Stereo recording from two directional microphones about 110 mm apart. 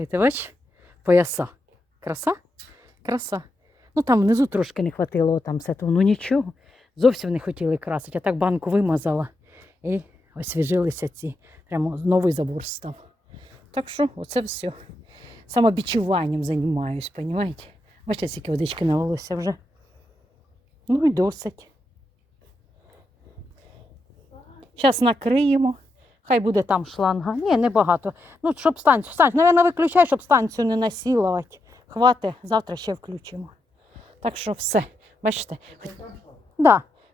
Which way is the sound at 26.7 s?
Centre (ahead or behind).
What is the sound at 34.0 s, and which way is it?
A woman's voice, 60° right (ahead or behind).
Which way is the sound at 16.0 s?
55° right (ahead or behind).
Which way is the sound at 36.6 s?
20° right (ahead or behind).